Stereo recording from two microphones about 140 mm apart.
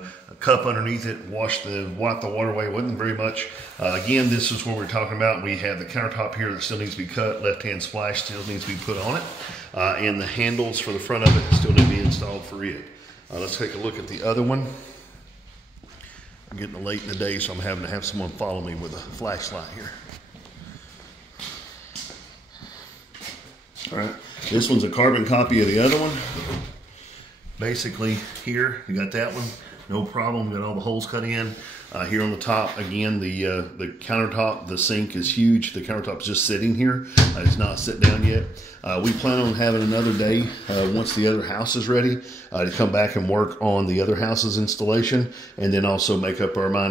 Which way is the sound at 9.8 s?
5° left (ahead or behind).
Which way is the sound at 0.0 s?
10° left (ahead or behind).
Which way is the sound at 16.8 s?
15° left (ahead or behind).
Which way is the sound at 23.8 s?
40° left (ahead or behind).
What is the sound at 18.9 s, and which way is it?
Speech, 25° left (ahead or behind).